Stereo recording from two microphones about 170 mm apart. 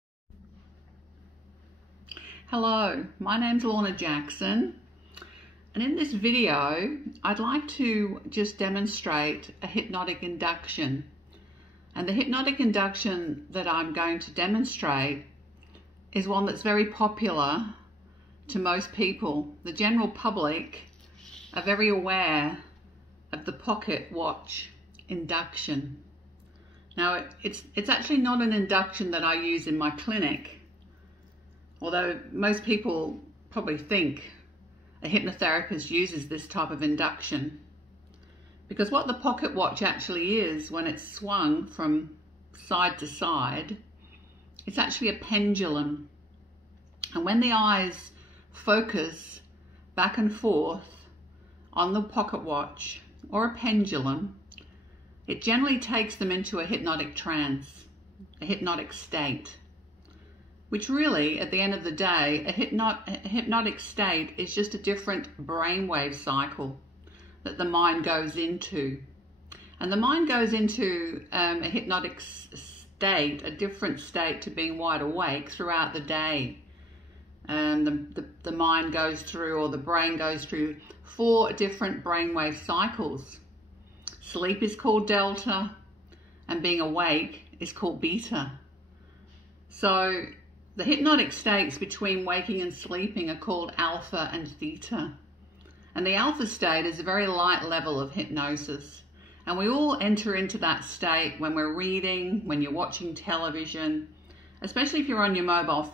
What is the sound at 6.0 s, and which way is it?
Speech, 10° right (ahead or behind).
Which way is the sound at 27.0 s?
10° right (ahead or behind).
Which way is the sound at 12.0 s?
10° right (ahead or behind).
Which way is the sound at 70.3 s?
10° right (ahead or behind).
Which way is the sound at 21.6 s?
5° right (ahead or behind).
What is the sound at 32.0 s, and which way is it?
Speech, 10° right (ahead or behind).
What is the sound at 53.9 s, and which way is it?
A woman's voice, 10° right (ahead or behind).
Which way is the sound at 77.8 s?
10° right (ahead or behind).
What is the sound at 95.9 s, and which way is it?
Speech, 10° right (ahead or behind).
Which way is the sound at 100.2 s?
10° right (ahead or behind).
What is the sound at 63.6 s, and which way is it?
Speech, 10° right (ahead or behind).